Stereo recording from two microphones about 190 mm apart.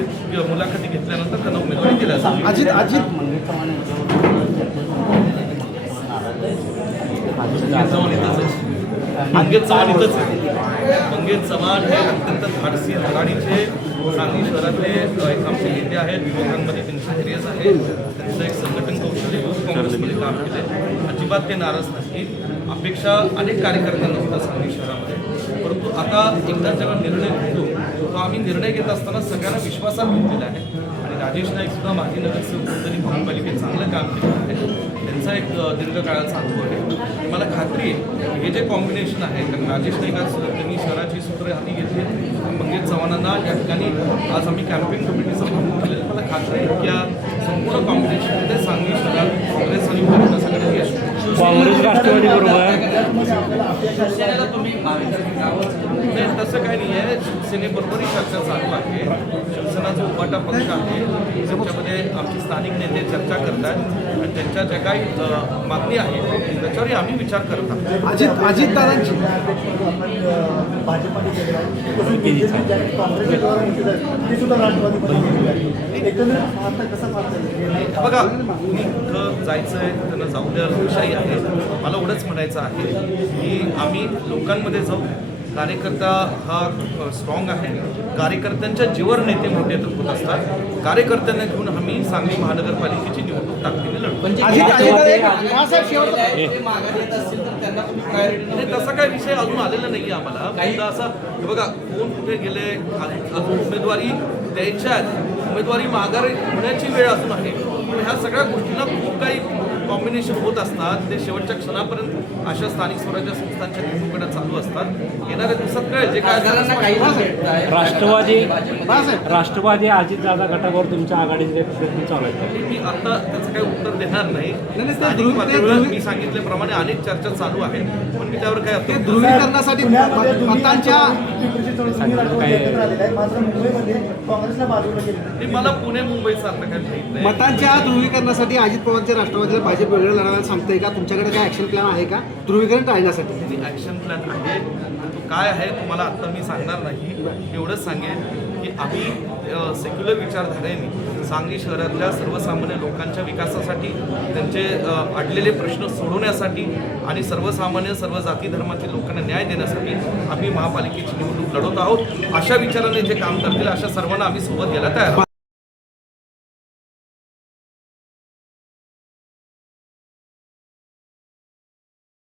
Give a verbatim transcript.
मुलाखती घेतल्यानंतर त्यांना उमेदवारी दिला जाईल. अजित अजित चव्हाण इथंच मंगेश चव्हाण इथंच मंगेश चव्हाण हे अत्यंत धाडसी धडाडीचे सांगली शहरातले एक आमचे नेते आहेत. युवकांमध्ये त्यांची सिरियस आहे. त्यांचं एक संघटन कौशल्य युथ काँग्रेसमध्ये काम केले. अजिबात ते नाराज नाही. अपेक्षा अनेक कार्यकर्त्यांना होता सांगली शहरामध्ये, परंतु आता एकदा जेव्हा निर्णय घेतो तो आम्ही निर्णय घेत असताना सगळ्यांना विश्वासात घेतलेला आहे. आणि राजेश नाईक सुद्धा माजी नगरसेवक त्यांनी महापालिकेत चांगलं काम केलं आहे. त्यांचा एक दीर्घकाळाचा अनुभव आहे. मला खात्री आहे हे जे कॉम्बिनेशन आहे, कारण राजेश नाईक आज त्यांनी शहराची सूत्रे हाती घेतली. मंगेश चव्हाणांना या ठिकाणी आज आम्ही कॅम्पेन कमिटीचं काम केलं. मला खात्री आहे की या संपूर्ण कॉम्बिनेशनमध्ये सांगली शहरात काँग्रेस आणि महाविकासाकडे यश काँग्रेस राष्ट्रवादी बरोबर नाही तसं काही नाही आहे. शिवसेनेबरोबरही चर्चा चालू आहे. शिवसेना जो उभाटा पक्ष आहे त्याच्यामध्ये आमचे स्थानिक नेते चर्चा करतात आणि त्यांच्या ज्या काही मागणी आहे त्याच्यावरही आम्ही विचार करत आहोत. अजित अजित दादांची बघा मी कुठं जायचं आहे त्यांना जाऊ द्या विषयही आहे. मला एवढंच म्हणायचं आहे की आम्ही लोकांमध्ये जाऊ. कार्यकर्ता हा स्ट्रॉंग आहे. कार्यकर्त्यांच्या जीवर नेते मोठे होत असतात. कार्यकर्त्यांना घेऊन आम्ही सांगली महानगरपालिकेची निवडणूक ताकदीने लढतो. तसा काही विषय अजून आलेला नाही आम्हाला. एकदा असा बघा कोण कुठे गेले अजून उमेदवारी द्यायच्यात उमेदवारी माघारी होण्याची वेळ अजून आहे. पण ह्या सगळ्या गोष्टींना खूप काही कॉम्बिनेशन होत असतात. ते शेवटच्या क्षणापर्यंत अशा स्थानिक स्वराज्य संस्थांच्या निवडणुका चालू असतात. येणाऱ्या दिवसात कळेल जे काय. राष्ट्रवादी राष्ट्रवादी अजितदादा गटावर तुमच्या आघाडीचे प्रयत्न चालू आहेत. मी आता त्याचं काही उत्तर देणार नाही. स्थानिक पातळीवर मी सांगितल्याप्रमाणे अनेक चर्चा चालू आहेत पण मी त्यावर काय ध्रुवीकरणासाठी मला पुणे मुंबईचा आता काही माहित नाही. मतांच्या ध्रुवीकरणासाठी अजित पवारच्या राष्ट्रवादीला भाजप वेगळं लढायला सांगताय का? तुमच्याकडे काय ऍक्शन प्लॅन आहे का ध्रुवीकरण टाळण्यासाठी? ऍक्शन प्लॅन आहे. तो काय आहे तुम्हाला आत्ता मी सांगणार नाही. एवढंच सांगेन की आम्ही सेक्युलर विचारधारेने सांगली शहरातल्या सर्वसामान्य लोकांच्या विकासासाठी त्यांचे अडलेले प्रश्न सोडवण्यासाठी आणि सर्वसामान्य सर्व जाती धर्मातील लोकांना न्याय देण्यासाठी आम्ही महापालिकेची निवडणूक लढवत आहोत. अशा विचाराने जे काम करतील अशा सर्वांना आम्ही सोबत घ्यायला तयार आहोत.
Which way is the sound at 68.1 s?
25° left (ahead or behind).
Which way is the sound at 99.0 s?
Centre (ahead or behind).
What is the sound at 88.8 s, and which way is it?
Speech, centre (ahead or behind).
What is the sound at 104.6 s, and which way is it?
Speech, centre (ahead or behind).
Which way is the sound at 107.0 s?
5° right (ahead or behind).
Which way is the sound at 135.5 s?
5° right (ahead or behind).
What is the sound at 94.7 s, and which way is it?
Speech, 35° left (ahead or behind).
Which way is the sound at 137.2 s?
35° left (ahead or behind).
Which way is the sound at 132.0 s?
25° right (ahead or behind).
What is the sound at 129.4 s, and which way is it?
A man's voice, 25° left (ahead or behind).